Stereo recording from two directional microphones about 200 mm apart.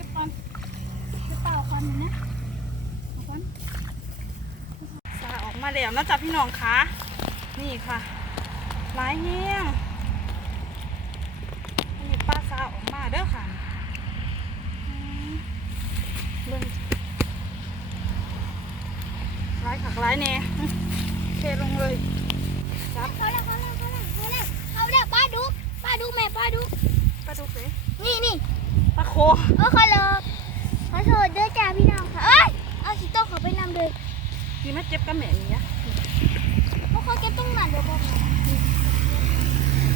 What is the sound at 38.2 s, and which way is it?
Vehicle, 40° right (ahead or behind).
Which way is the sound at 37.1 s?
20° left (ahead or behind).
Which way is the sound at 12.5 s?
Centre (ahead or behind).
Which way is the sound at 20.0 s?
5° left (ahead or behind).